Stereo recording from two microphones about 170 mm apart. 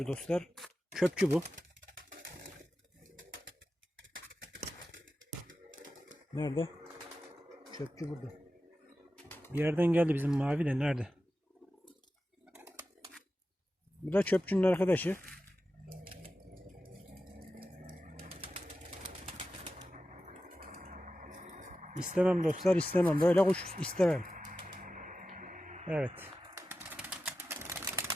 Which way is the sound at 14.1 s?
10° left (ahead or behind).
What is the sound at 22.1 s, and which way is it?
Speech, 5° right (ahead or behind).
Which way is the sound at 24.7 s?
50° right (ahead or behind).